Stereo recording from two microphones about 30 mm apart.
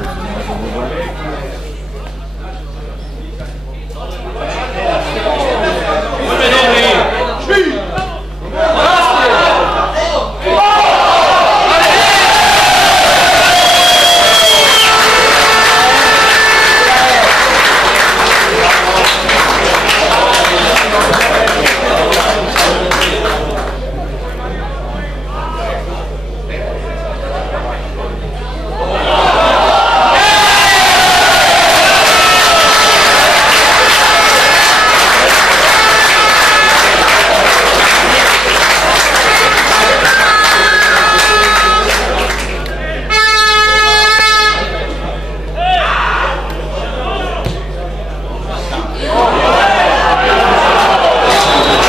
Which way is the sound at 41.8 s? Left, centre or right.
Centre.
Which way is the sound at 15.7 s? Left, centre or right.
Centre.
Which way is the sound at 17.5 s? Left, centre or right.
Centre.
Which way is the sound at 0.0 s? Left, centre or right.
Centre.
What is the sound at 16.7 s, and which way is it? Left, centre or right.
Applause, centre.